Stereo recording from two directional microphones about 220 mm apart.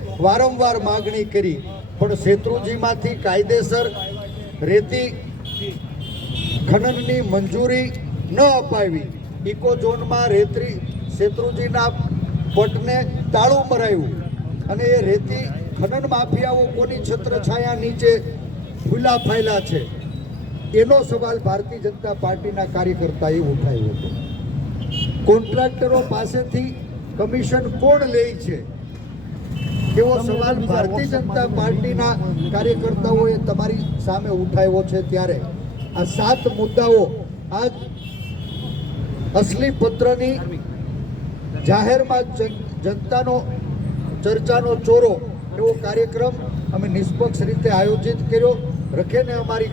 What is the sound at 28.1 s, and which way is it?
Speech, 35° right (ahead or behind).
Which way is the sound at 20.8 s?
35° right (ahead or behind).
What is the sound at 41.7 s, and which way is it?
A man's voice, 35° right (ahead or behind).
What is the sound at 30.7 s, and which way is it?
Speech, 35° right (ahead or behind).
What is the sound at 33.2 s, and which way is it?
A man's voice, 35° right (ahead or behind).